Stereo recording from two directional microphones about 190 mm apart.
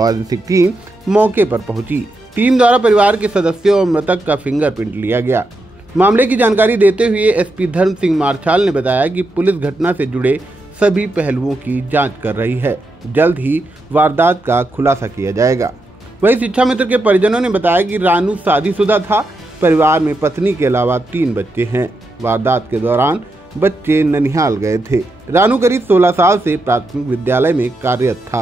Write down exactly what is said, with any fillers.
Forensic team मौके पर पहुंची। टीम द्वारा परिवार के सदस्यों और मृतक का फिंगरप्रिंट लिया गया। मामले की जानकारी देते हुए एसपी धर्म सिंह मार्छाल ने बताया कि पुलिस घटना से जुड़े सभी पहलुओं की जांच कर रही है। जल्द ही वारदात का खुलासा किया जाएगा। वहीं शिक्षा मित्र के परिजनों ने बताया कि रानू शादीशुदा था। परिवार में पत्नी के अलावा तीन बच्चे हैं। वारदात के दौरान बच्चे ननिहाल गए थे। रानू करीब सोलह साल से प्राथमिक विद्यालय में कार्यरत था।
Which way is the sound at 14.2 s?
10° right (ahead or behind).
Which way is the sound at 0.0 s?
20° right (ahead or behind).